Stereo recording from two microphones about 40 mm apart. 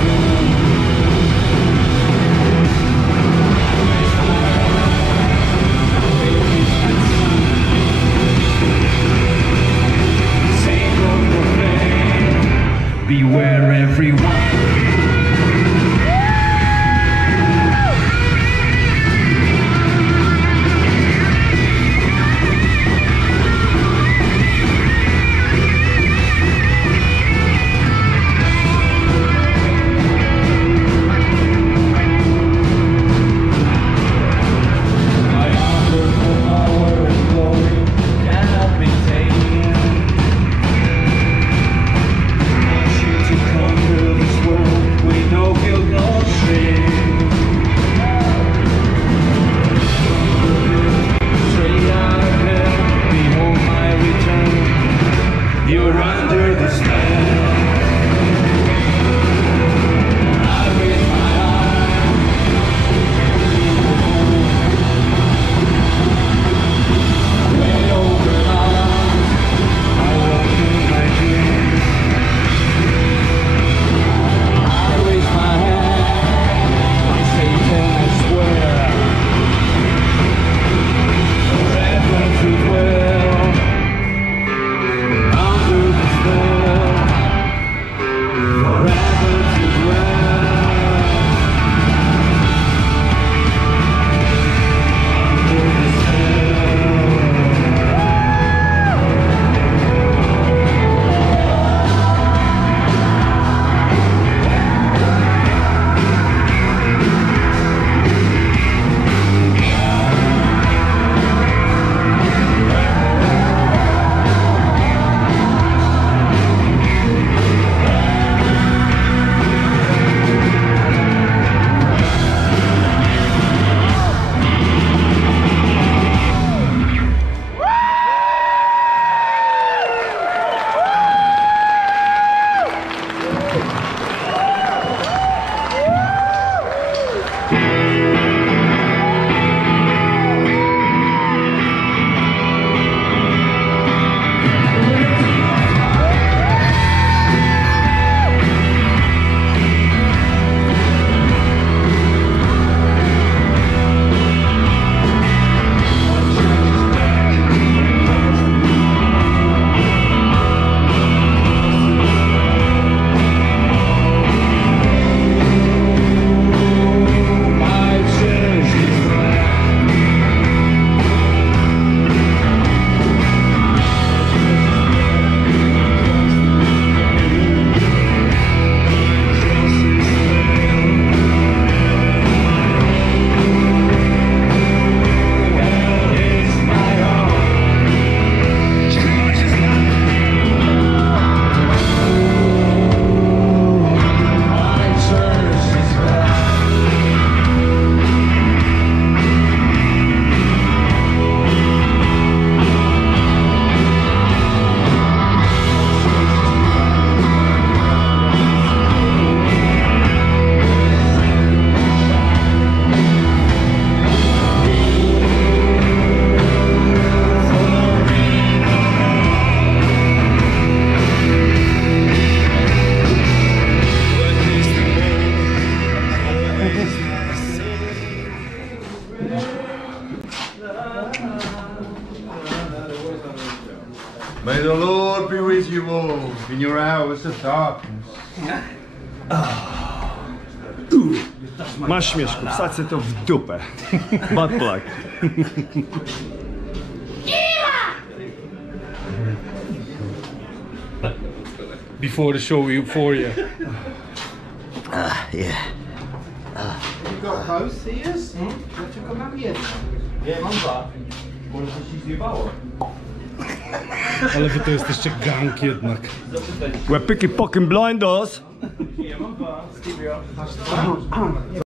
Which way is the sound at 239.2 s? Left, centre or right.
Centre.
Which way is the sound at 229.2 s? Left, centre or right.
Centre.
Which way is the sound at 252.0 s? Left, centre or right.
Centre.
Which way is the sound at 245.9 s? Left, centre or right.
Centre.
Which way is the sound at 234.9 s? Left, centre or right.
Left.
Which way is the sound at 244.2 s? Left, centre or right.
Left.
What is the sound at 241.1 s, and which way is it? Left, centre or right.
Speech, left.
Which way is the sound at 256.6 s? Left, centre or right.
Left.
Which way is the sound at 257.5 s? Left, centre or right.
Centre.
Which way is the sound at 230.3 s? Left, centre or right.
Centre.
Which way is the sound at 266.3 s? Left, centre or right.
Centre.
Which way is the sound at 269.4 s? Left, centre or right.
Centre.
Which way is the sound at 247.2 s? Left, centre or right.
Left.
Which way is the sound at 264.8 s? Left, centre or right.
Left.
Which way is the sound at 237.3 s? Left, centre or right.
Left.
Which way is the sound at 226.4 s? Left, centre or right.
Centre.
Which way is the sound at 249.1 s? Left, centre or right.
Centre.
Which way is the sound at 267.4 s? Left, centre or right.
Left.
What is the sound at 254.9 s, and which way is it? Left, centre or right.
Speech, centre.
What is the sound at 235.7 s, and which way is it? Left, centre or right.
Speech, left.